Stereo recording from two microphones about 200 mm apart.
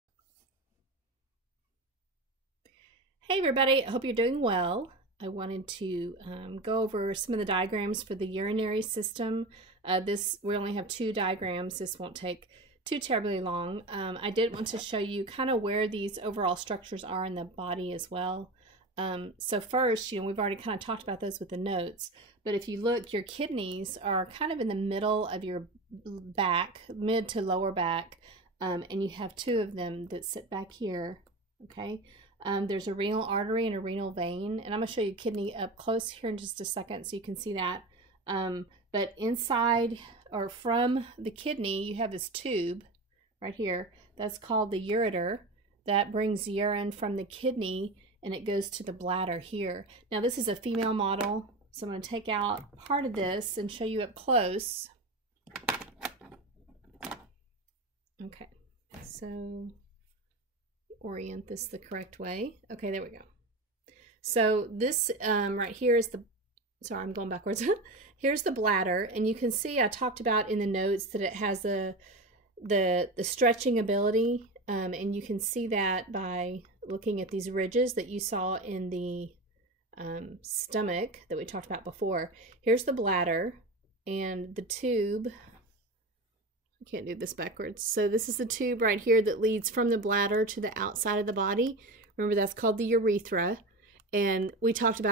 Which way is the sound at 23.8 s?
25° right (ahead or behind).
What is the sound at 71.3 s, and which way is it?
Speech, 35° right (ahead or behind).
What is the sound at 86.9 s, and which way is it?
Speech, 45° right (ahead or behind).